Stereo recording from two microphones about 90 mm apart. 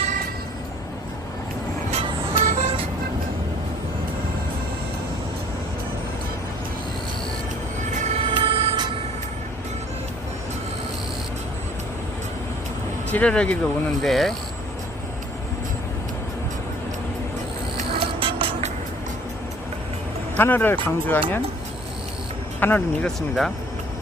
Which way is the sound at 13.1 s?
15° left (ahead or behind).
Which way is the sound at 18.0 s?
90° right.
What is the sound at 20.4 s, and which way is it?
Speech, 20° left (ahead or behind).